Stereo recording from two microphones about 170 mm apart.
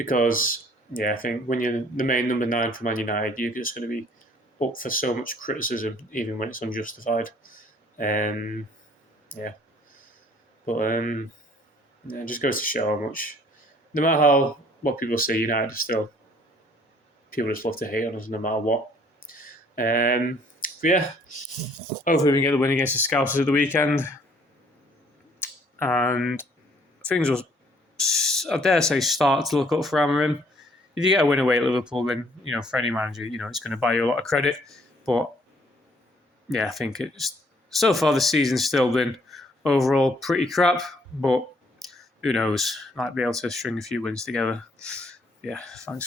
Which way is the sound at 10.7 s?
55° left (ahead or behind).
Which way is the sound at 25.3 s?
15° left (ahead or behind).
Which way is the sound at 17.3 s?
60° left (ahead or behind).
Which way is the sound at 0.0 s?
55° left (ahead or behind).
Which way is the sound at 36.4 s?
Centre (ahead or behind).